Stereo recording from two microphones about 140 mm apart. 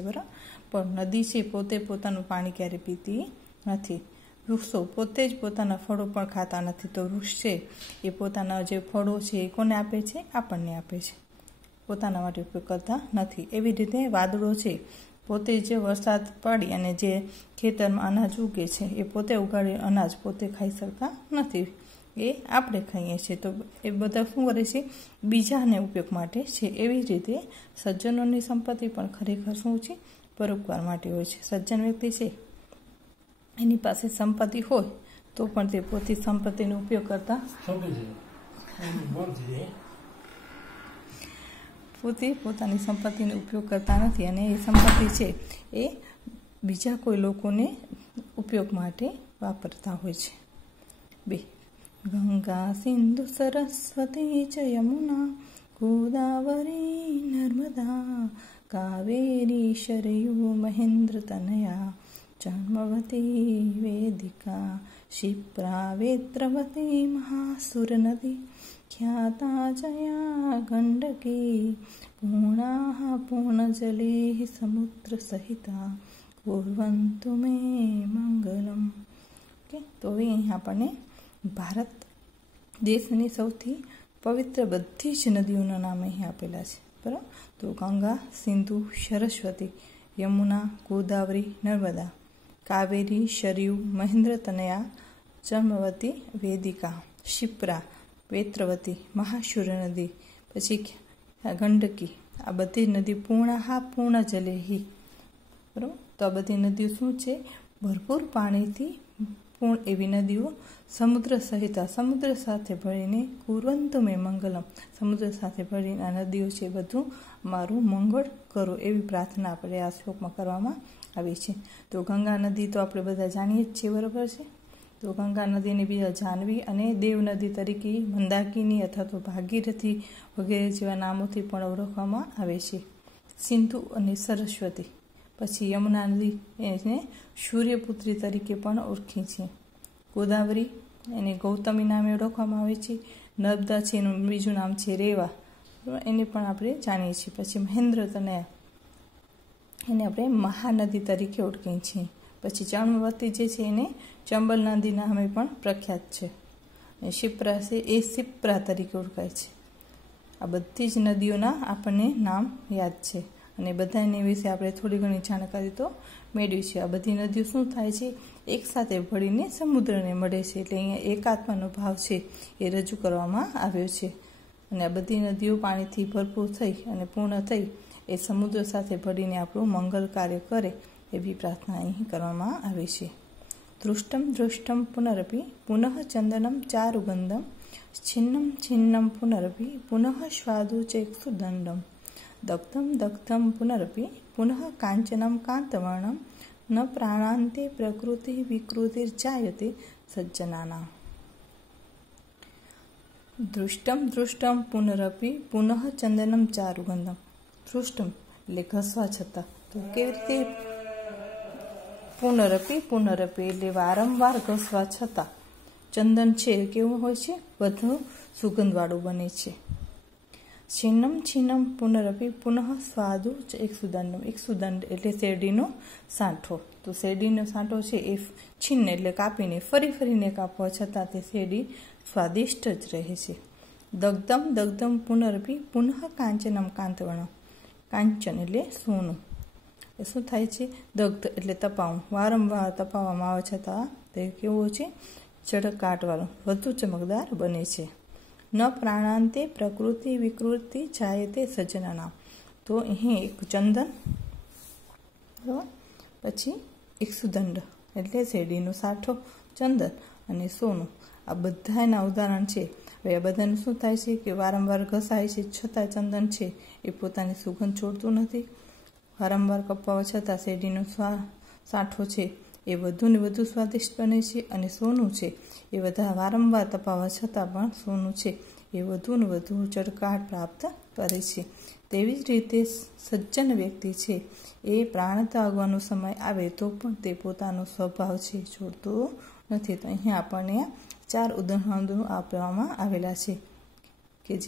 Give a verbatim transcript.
बराबर पण नदी छे पोते पोतानुं पाणी क्यारे पीती नथी। वृक्षो पोते ज पोताना फळो पण खाता नथी, तो वृक्ष छे ए पोताना जे फळो छे कोने आपे छे? आपणने आपे छे, पोताना माटे उपयोग करता नथी। एवी रीते वादळो छे पोते जे वरसाद पड़ी अने जे खेतरमां अनाज उगे छे ए पोते उगाड़े अनाज पोते खाई शकता नथी, ए आपणे खाईए छीए, तो ए बधा शुं करे छे? बीजाने उपयोग माटे छे। एवी रीते सज्जनोनी संपत्ति पण खरेखर शुं छे? परोपकार माटे होय छे। सज्जन व्यक्ति छे एनी पासे संपत्ति होय तो पण ते पोते संपत्तिनो उपयोग करता पोते पोतानी संपत्तिनो उपयोग करता नथी अने ए संपत्ति छे ए बीजा कोई लोकोने उपयोग माटे वापरता होय छे। बे गंगा सिंधु सरस्वती च यमुना गोदावरी नर्मदा कावेरी शरयू महेंद्र तनया जाह्नवी वेदिका क्षिप्रा वेत्रवती महासुर नदी ख्याता जया गंडकी पूर्णा पूर्णजले समुद्र सहिता कुर्वन्तु मे मंगलम। ओके, तो अहीं आपणे भारत देशनी सौथी पवित्र बधी ज नदीओना नाम अहीं आपेला छे, बराबर। तो गंगा, सिंधु, सरस्वती, यमुना, गोदावरी, नर्मदा, कावेरी, शरयू, महेंद्र तनया, जाह्नवी, वेदिका, क्षिप्रा, वेत्रवती, महाशूर नदी, पछी गंडकी, आ बधी नदी पूर्णा पूर्ण जलेही, बराबर। तो आ बधी नदीओ शुं छे? भरपूर पाणीथी पूर्ण एवी नदीओ समुद्र सहित समुद्र साथे भळीने कुर्वन्तु मे मंगलम, समुद्र साथे भळीने आ नदीओ छे बधुं मारुं मंगळ करो एवी प्रार्थना आपणे आ श्लोकमां करवामां आवी छे। तो गंगा नदी तो आपणे बधा जाणीए ज छीए, बराबर छे। तो गंगा नदी ने बीजा जाह्नवी अने देव नदी तरीके मंदाकिनी अथवा तो भागीरथी वगैरे जेवा नामोथी पण ओळखवामां आवे छे। सिंधु अने सरस्वती, पछी यमुना नदी एने सूर्यपुत्री तरीके पण ओळखी छे। गोदावरी एने गौतमी नामे ओळखवामां आवे छे। नर्मदा छे एनुं बीजुं नाम छे रेवा, एने पण आपणे जाणीए छीए। पछी महेंद्र तनया एने आपणे महानदी तरीके ओळखीए छीए। पछी जाह्नवी जे छे एने चंबल नदी नामे पण प्रख्यात छे। क्षिप्रा छे ए क्षिप्रा तरीके ओळखाय छे। आ बधी ज नदीओना आपणे नाम याद छे अने बधानी विषे आपणे थोड़ी घणी जाणकारी तो मेळवी छे। आ बधी नदीओ शुं थाय छे? एक साथे भळीने समुद्रने मळे छे, એટલે અહીંયા એકાત્માનો ભાવ છે એ રજૂ કરવામાં આવ્યો છે। અને આ બધી નદીઓ પાણીથી ભરપૂર થઈ અને પૂર્ણ થઈ એ સમુદ્ર સાથે ભળીને આપણું મંગલ કાર્ય કરે એવી પ્રાર્થના અહીં કરવામાં આવે છે। દૃષ્ટમ દૃષ્ટમ પુનરપી પુનઃ ચંદનમ ચારુગંધમ છિન્નમ છિન્નમ પુનરપી પુનઃ સ્વાદુ ચેક્ષુદંડમ દગ્ધમ દગ્ધમ પુનરપી પુનઃ કાંચનમ કાંતવર્ણમ न प्राणांते प्रकृति विकृतिर्जायते सज्जनानां। दृष्टम दृष्टम पुनरपि पुनः चंदनम चारुगंधम। दृष्टम એટલે ઘસવા છતાં, તો કેવી રીતે? પુનરપી પુનરપી એટલે વારંવાર ઘસવા છતાં ચંદન છે કેવું હોય છે? વધુ સુગંધવાળું બને છે। छिन्नम छिन्नम पुनरपि पुनः स्वादु एक सुदंड एक सुदंड એટલે શેરડીનો સાંઠો। તો શેરડીનો સાંઠો છે એ છીન્ન એટલે કાપીને ફરી ફરીને કાપવા છતાં તે શેરડી સ્વાદિષ્ટ જ રહે છે। દગ્ધમ દગ્ધમ પુનરપि પુનઃ કાંચનમ કાંતવર્ણમ। કાંચન એટલે સોનું, એ શું થાય છે? દગ્ધ એટલે તપાવું, વારંવાર તપાવવામાં આવે છતાં તે કેવો છે? ચળકાટવાળો, વધુ ચમકદાર બને છે। न प्राणांते प्रकृति विकृति जायते सज्जनानां। तो अहीं एक चंदन, बराबर, पछी एक सुदंड એટલે શેરડીનો સાઠો, ચંદન અને સોનું, આ બધાના ઉદાહરણ છે। હવે આ બધાનું શું થાય છે કે વારંવાર ઘસાય છે છતાં ચંદન છે એ પોતાની સુગંધ છોડતું નથી। વારંવાર કપાવા છતાં શેરડીનો સાઠો છે એ વધુ ને વધુ સ્વાદિષ્ટ બને છે અને સોનું છે એ બધા વારંવાર તપાવવા છતાં પણ સોનું છે એ વધુ ને વધુ ચળકાટ પ્રાપ્ત કરે છે। તેવી જ રીતે સજ્જન વ્યક્તિ છે એ પ્રાણ ત્યાગવાનો સમય આવે તો પણ તે પોતાનો સ્વભાવ છે છોડતો નથી। તો અહીંયા આપણને ચાર ઉદાહરણો આપવામાં આવેલા છે।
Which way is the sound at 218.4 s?
15° left (ahead or behind).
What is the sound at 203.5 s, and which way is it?
A woman's voice, 20° left (ahead or behind).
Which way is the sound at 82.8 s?
15° left (ahead or behind).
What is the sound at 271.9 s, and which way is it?
A woman's voice, 25° left (ahead or behind).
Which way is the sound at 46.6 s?
20° left (ahead or behind).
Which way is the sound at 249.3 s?
15° left (ahead or behind).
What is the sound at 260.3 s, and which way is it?
A woman's voice, 15° left (ahead or behind).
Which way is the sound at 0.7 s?
15° left (ahead or behind).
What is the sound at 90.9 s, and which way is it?
A woman's voice, 15° left (ahead or behind).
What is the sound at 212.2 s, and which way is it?
A woman's voice, 15° left (ahead or behind).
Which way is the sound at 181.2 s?
20° left (ahead or behind).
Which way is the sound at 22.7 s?
15° left (ahead or behind).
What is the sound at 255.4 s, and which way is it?
A woman's voice, 25° left (ahead or behind).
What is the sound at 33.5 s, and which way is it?
A woman's voice, 10° left (ahead or behind).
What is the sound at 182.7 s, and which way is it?
A woman's voice, 15° left (ahead or behind).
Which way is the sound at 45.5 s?
20° left (ahead or behind).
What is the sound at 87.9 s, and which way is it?
Female singing, 15° left (ahead or behind).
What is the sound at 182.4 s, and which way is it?
A woman's voice, 25° left (ahead or behind).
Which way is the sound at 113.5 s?
15° left (ahead or behind).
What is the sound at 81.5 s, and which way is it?
Speech, 20° left (ahead or behind).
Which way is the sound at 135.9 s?
20° left (ahead or behind).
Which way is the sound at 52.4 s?
15° left (ahead or behind).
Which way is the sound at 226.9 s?
15° left (ahead or behind).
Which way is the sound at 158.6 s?
20° left (ahead or behind).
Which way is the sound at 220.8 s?
15° left (ahead or behind).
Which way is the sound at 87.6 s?
5° right (ahead or behind).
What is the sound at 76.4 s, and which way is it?
Female singing, 15° left (ahead or behind).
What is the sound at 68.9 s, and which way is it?
Female singing, 20° left (ahead or behind).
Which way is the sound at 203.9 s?
20° left (ahead or behind).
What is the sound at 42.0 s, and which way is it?
A woman's voice, 15° left (ahead or behind).